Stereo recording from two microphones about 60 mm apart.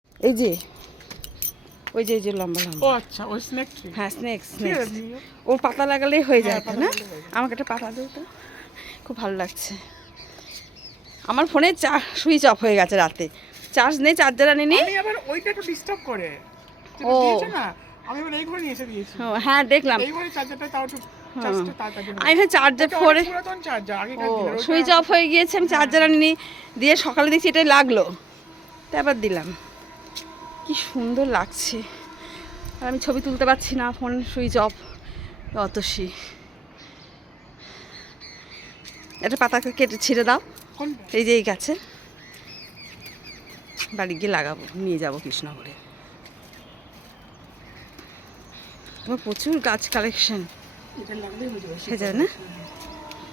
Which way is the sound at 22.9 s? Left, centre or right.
Centre.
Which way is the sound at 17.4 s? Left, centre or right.
Left.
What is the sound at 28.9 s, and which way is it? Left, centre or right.
A woman's voice, centre.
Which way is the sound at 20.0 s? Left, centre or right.
Left.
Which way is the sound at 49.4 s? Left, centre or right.
Right.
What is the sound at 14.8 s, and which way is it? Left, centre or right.
A woman's voice, left.